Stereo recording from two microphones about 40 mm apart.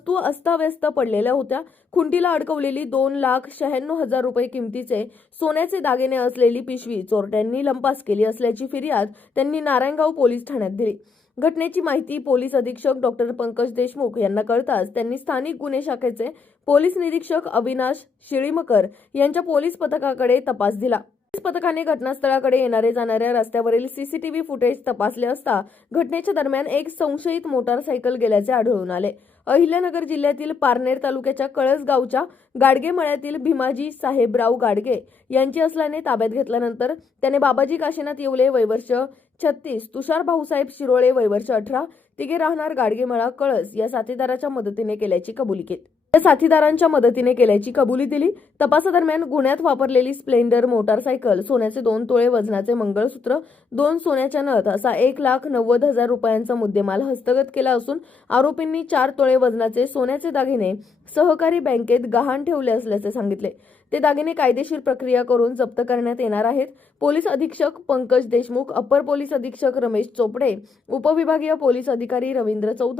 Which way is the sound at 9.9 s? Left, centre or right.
Left.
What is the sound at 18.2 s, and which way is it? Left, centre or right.
A woman's voice, left.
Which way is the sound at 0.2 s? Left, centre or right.
Left.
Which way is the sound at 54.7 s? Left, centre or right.
Left.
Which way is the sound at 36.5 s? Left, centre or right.
Left.